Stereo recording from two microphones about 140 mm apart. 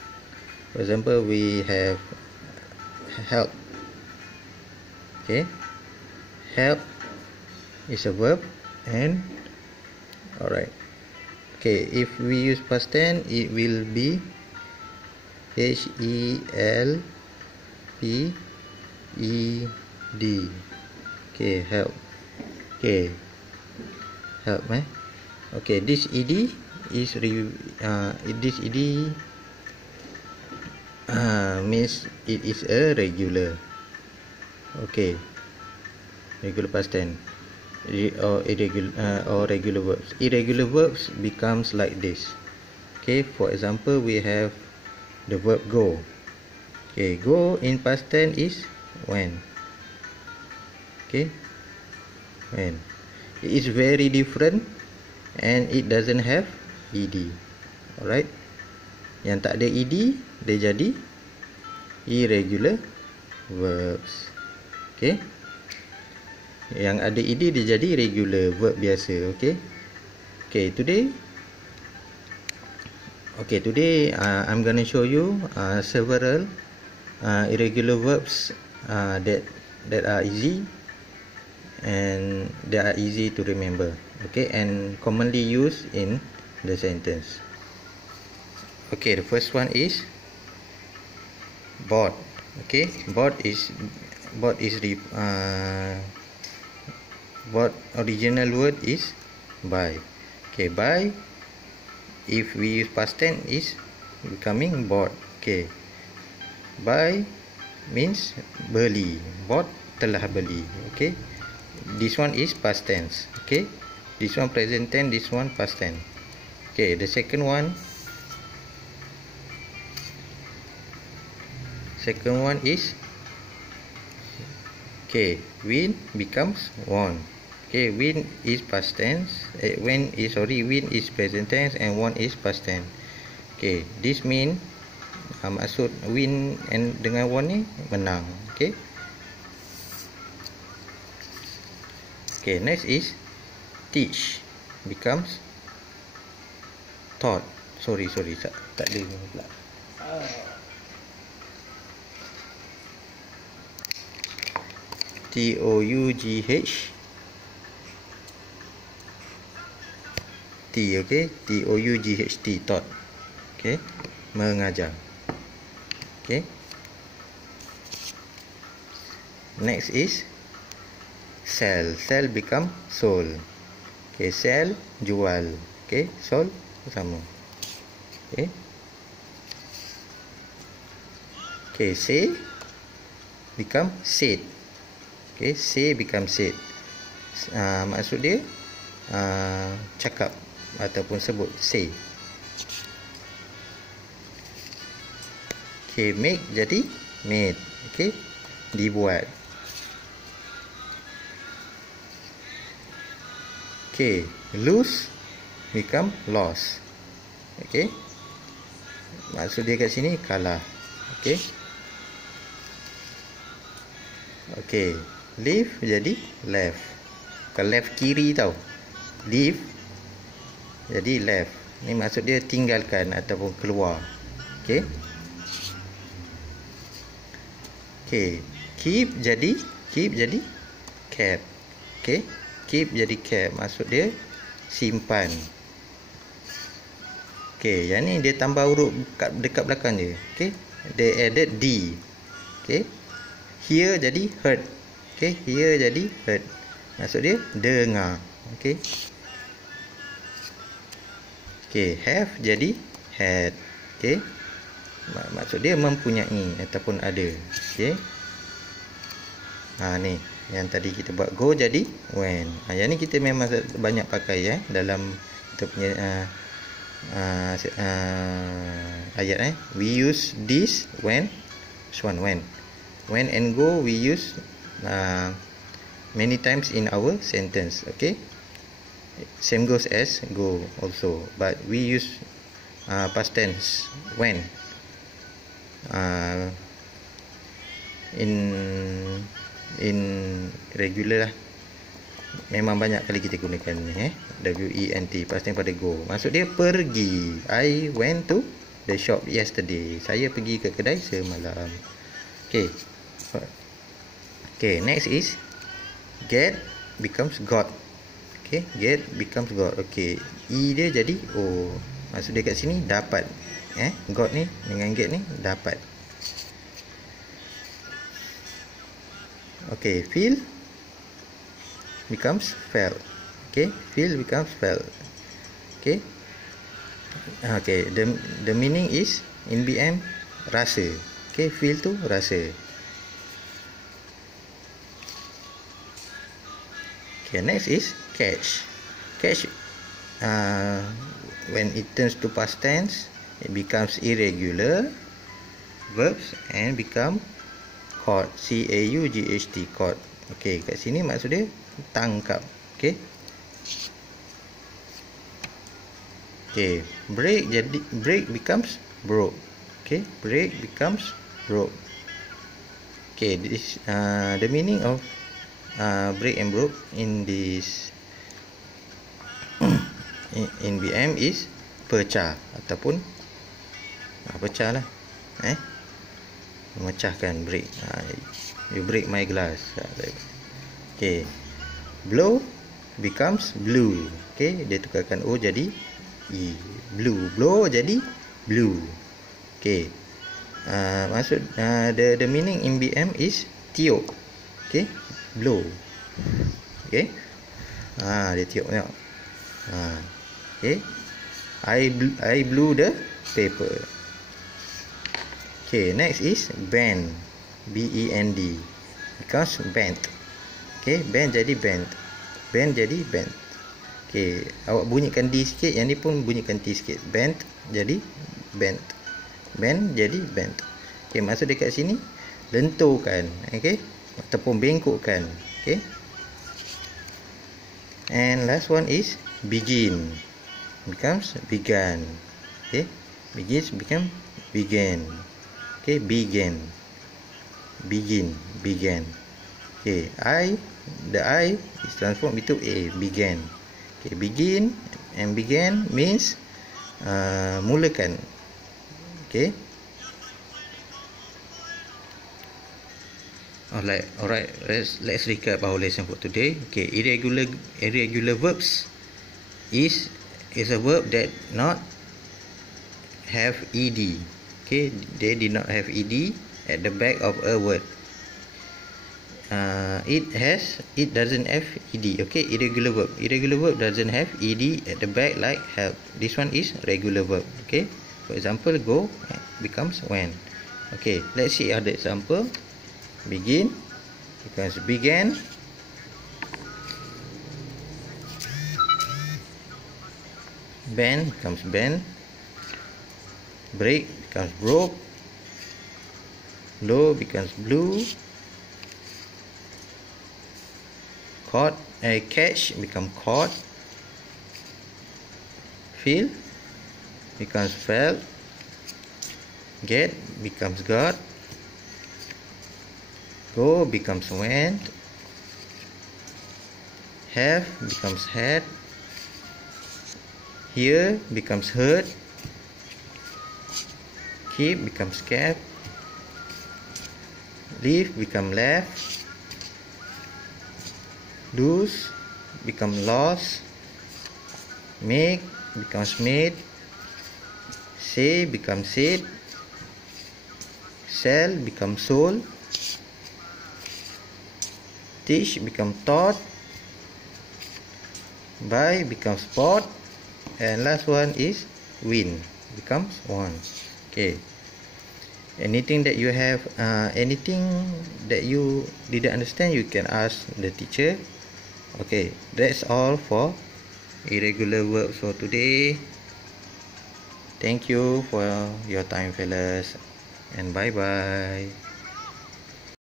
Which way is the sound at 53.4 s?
5° left (ahead or behind).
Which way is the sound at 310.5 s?
70° left (ahead or behind).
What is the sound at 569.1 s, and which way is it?
Speech, centre (ahead or behind).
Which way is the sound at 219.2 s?
65° left (ahead or behind).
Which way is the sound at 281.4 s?
10° left (ahead or behind).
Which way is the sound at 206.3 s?
20° left (ahead or behind).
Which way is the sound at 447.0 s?
30° left (ahead or behind).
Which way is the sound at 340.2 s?
25° left (ahead or behind).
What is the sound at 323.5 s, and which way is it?
Speech, 20° left (ahead or behind).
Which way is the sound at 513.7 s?
15° left (ahead or behind).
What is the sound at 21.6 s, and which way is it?
Speech, 15° left (ahead or behind).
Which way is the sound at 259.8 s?
25° left (ahead or behind).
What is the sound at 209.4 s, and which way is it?
Speech, 20° left (ahead or behind).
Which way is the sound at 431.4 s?
5° left (ahead or behind).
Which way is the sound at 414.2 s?
30° left (ahead or behind).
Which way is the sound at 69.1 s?
25° left (ahead or behind).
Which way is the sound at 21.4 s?
40° left (ahead or behind).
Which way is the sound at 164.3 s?
20° left (ahead or behind).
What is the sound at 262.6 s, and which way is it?
Speech, 10° left (ahead or behind).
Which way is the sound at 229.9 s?
5° left (ahead or behind).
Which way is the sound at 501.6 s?
10° left (ahead or behind).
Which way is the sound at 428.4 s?
25° left (ahead or behind).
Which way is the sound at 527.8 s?
10° left (ahead or behind).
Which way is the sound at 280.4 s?
30° left (ahead or behind).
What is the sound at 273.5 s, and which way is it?
Music, 25° left (ahead or behind).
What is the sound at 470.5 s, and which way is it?
A man's voice, 65° left (ahead or behind).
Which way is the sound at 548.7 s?
5° left (ahead or behind).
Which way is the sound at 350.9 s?
10° left (ahead or behind).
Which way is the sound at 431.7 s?
25° left (ahead or behind).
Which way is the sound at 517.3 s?
10° left (ahead or behind).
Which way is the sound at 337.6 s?
60° left (ahead or behind).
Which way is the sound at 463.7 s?
90° left.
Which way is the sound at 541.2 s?
10° left (ahead or behind).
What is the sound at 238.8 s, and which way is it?
Speech, 20° left (ahead or behind).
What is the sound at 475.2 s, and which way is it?
Speech, 65° left (ahead or behind).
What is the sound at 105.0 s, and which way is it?
Speech, 10° left (ahead or behind).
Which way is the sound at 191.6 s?
70° left (ahead or behind).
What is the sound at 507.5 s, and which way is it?
Speech, 25° left (ahead or behind).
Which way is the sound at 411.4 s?
10° left (ahead or behind).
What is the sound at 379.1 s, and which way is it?
Speech, 5° right (ahead or behind).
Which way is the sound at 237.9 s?
10° left (ahead or behind).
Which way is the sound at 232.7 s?
10° left (ahead or behind).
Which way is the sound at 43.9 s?
10° left (ahead or behind).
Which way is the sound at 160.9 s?
20° left (ahead or behind).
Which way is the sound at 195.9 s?
15° left (ahead or behind).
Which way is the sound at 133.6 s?
5° left (ahead or behind).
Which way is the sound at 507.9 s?
5° left (ahead or behind).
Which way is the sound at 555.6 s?
15° left (ahead or behind).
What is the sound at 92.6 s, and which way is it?
Speech, 10° left (ahead or behind).